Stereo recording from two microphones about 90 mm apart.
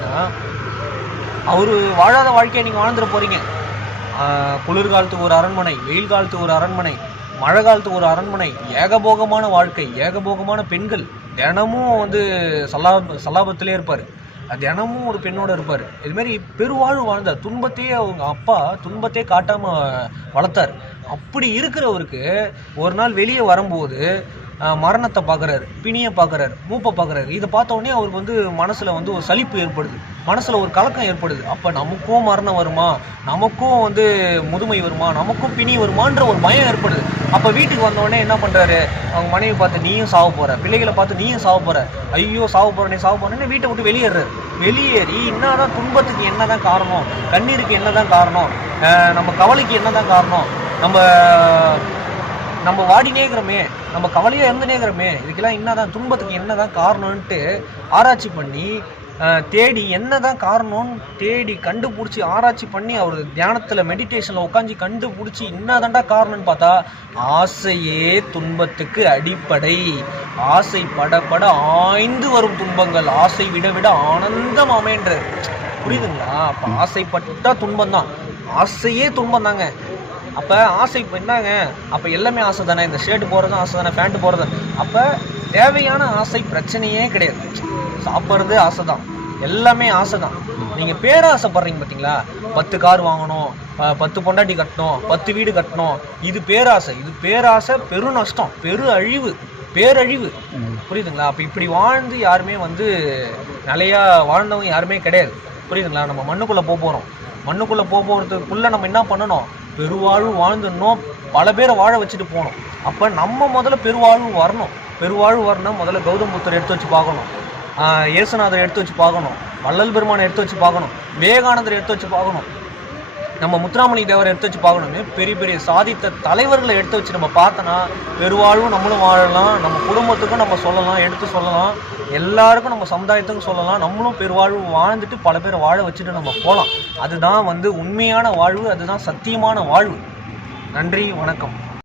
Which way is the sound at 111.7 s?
35° right (ahead or behind).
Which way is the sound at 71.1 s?
55° right (ahead or behind).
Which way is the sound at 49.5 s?
45° right (ahead or behind).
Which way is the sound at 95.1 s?
50° right (ahead or behind).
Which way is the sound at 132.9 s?
40° right (ahead or behind).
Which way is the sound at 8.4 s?
45° right (ahead or behind).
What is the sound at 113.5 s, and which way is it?
Speech, 45° right (ahead or behind).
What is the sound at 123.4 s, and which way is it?
A man's voice, 40° right (ahead or behind).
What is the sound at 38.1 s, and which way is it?
Speech, 40° right (ahead or behind).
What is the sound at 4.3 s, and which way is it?
A man's voice, 40° right (ahead or behind).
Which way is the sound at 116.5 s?
40° right (ahead or behind).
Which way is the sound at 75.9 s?
55° right (ahead or behind).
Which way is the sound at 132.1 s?
30° right (ahead or behind).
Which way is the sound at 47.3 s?
40° right (ahead or behind).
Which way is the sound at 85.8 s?
45° right (ahead or behind).